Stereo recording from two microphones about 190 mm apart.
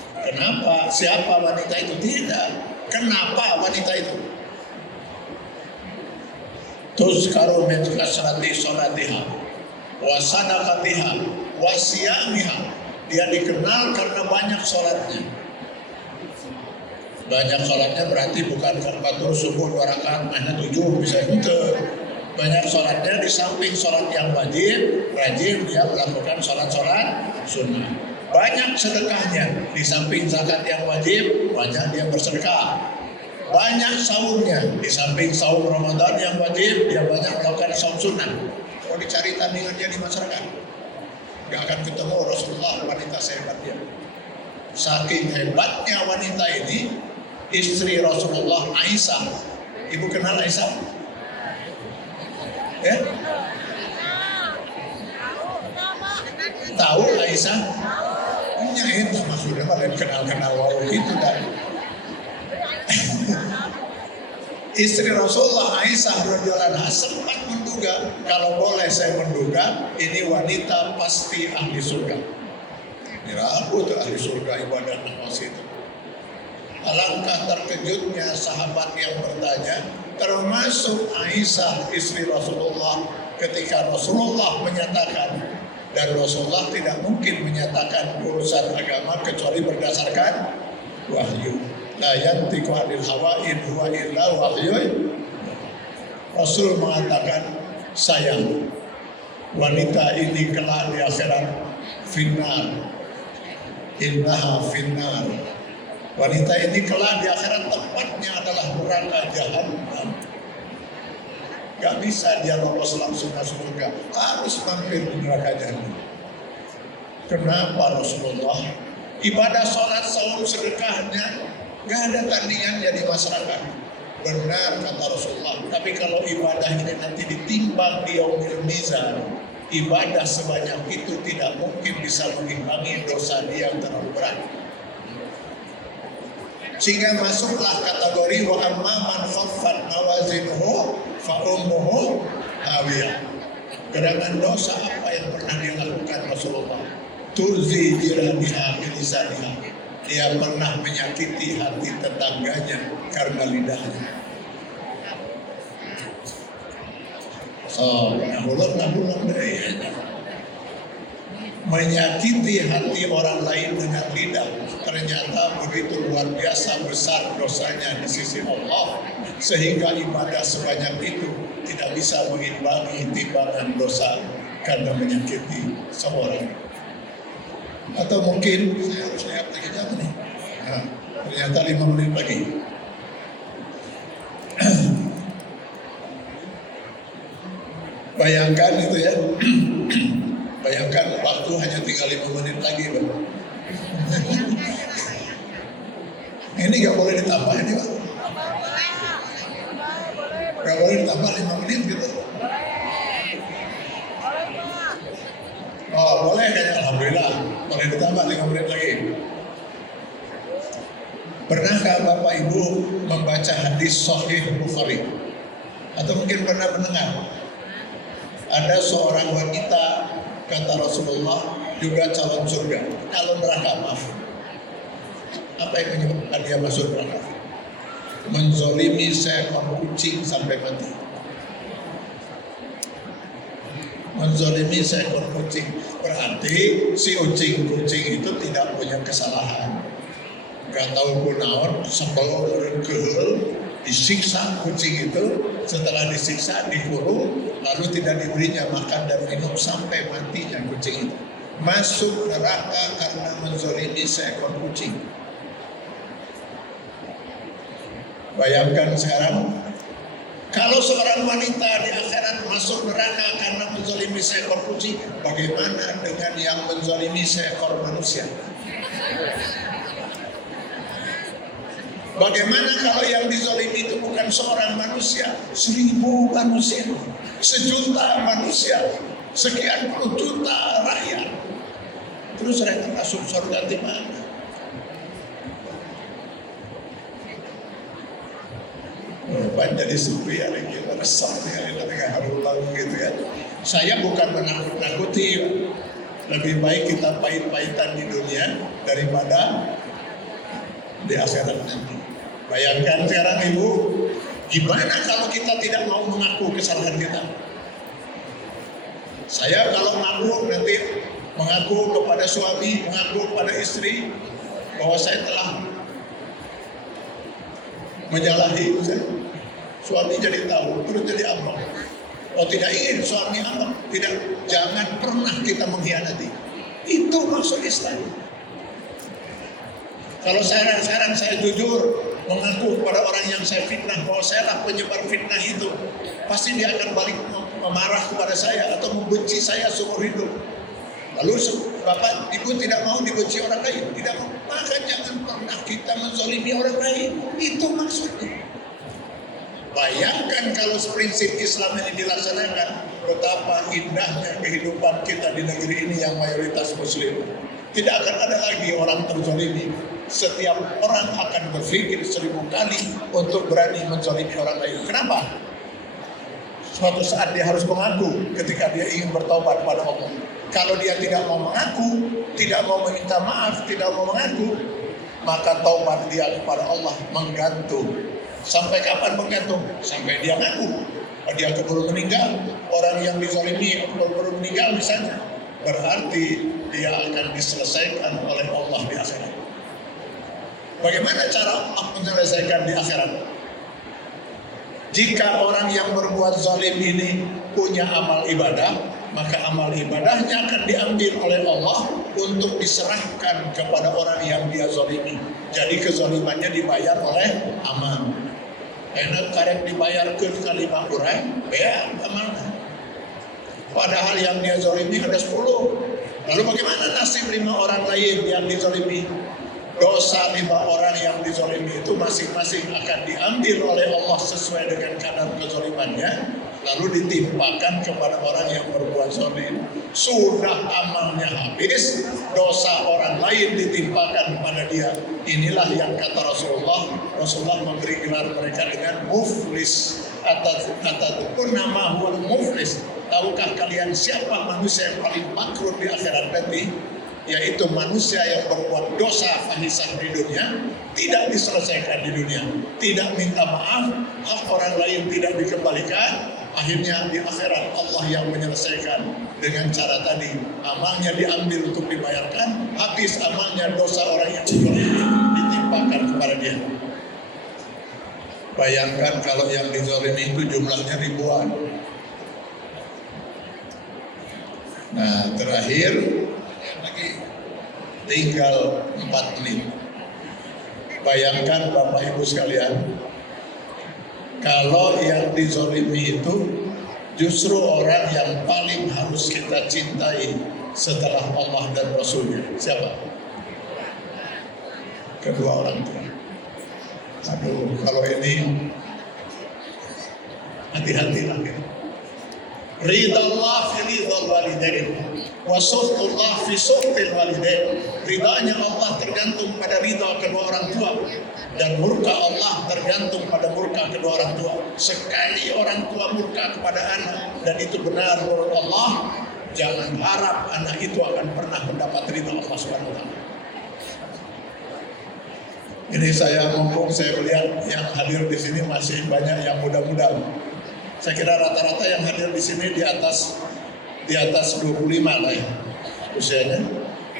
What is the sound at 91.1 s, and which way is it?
Speech, 35° left (ahead or behind).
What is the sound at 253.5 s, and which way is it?
A man's voice, 65° left (ahead or behind).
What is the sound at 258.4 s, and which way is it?
Speech, 60° left (ahead or behind).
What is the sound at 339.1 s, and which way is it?
A man's voice, 60° left (ahead or behind).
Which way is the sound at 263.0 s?
60° left (ahead or behind).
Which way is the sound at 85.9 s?
65° left (ahead or behind).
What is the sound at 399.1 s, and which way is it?
A man's voice, 60° left (ahead or behind).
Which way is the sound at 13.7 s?
60° left (ahead or behind).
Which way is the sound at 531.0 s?
60° left (ahead or behind).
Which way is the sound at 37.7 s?
65° left (ahead or behind).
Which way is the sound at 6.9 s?
65° left (ahead or behind).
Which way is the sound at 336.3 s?
65° left (ahead or behind).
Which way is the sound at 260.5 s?
60° left (ahead or behind).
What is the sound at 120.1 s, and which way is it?
A man's voice, 65° left (ahead or behind).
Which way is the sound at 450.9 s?
60° left (ahead or behind).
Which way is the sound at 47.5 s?
60° left (ahead or behind).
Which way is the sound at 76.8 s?
65° left (ahead or behind).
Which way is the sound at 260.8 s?
65° left (ahead or behind).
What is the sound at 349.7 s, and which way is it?
A man's voice, 60° left (ahead or behind).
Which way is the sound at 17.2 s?
60° left (ahead or behind).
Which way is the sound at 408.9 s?
60° left (ahead or behind).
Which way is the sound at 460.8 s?
60° left (ahead or behind).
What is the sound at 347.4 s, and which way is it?
A man's voice, 65° left (ahead or behind).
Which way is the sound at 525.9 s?
65° left (ahead or behind).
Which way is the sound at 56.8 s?
60° left (ahead or behind).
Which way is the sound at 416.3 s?
60° left (ahead or behind).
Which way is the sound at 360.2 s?
35° left (ahead or behind).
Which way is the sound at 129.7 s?
60° left (ahead or behind).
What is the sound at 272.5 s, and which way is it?
Speech, 60° left (ahead or behind).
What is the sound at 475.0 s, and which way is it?
A man's voice, 65° left (ahead or behind).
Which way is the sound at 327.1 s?
65° left (ahead or behind).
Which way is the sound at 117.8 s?
60° left (ahead or behind).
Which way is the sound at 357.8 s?
40° left (ahead or behind).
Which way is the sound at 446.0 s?
60° left (ahead or behind).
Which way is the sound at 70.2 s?
65° left (ahead or behind).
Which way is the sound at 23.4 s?
65° left (ahead or behind).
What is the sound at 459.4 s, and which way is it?
A man's voice, 65° left (ahead or behind).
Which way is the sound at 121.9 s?
65° left (ahead or behind).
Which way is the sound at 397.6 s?
65° left (ahead or behind).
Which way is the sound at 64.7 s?
60° left (ahead or behind).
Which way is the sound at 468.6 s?
60° left (ahead or behind).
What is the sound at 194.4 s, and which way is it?
Music, 60° right (ahead or behind).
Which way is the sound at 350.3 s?
55° left (ahead or behind).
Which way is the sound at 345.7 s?
60° left (ahead or behind).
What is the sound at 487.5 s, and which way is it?
A man's voice, 60° left (ahead or behind).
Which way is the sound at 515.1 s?
65° left (ahead or behind).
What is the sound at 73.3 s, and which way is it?
A man's voice, 60° left (ahead or behind).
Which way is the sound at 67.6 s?
60° left (ahead or behind).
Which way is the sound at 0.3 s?
60° left (ahead or behind).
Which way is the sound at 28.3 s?
65° left (ahead or behind).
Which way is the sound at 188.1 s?
65° left (ahead or behind).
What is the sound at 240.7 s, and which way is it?
A man's voice, 65° left (ahead or behind).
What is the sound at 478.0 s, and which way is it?
A man's voice, 60° left (ahead or behind).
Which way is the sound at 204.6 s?
15° right (ahead or behind).